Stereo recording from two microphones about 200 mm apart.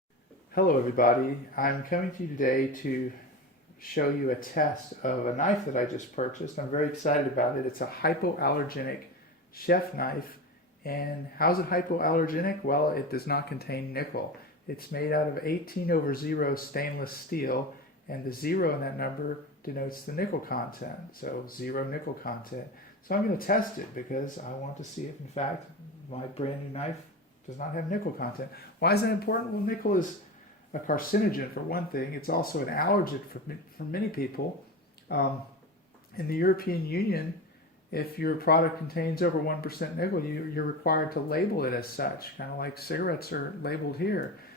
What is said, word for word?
Hello everybody, I'm coming to you today to show you a test of a knife that I just purchased. I'm very excited about it. It's a hypoallergenic chef knife. And how's it hypoallergenic? Well, it does not contain nickel. It's made out of eighteen over zero stainless steel, and the zero in that number denotes the nickel content, so zero nickel content. So I'm going to test it because I want to see if in fact my brand new knife does not have nickel content. Why is that important? Well, nickel is a carcinogen for one thing. It's also an allergen for, for many people. Um, in the European Union, if your product contains over one percent nickel, you, you're required to label it as such, kind of like cigarettes are labeled here.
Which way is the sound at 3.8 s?
45° left (ahead or behind).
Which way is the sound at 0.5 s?
45° left (ahead or behind).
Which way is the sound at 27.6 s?
40° left (ahead or behind).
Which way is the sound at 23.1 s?
45° left (ahead or behind).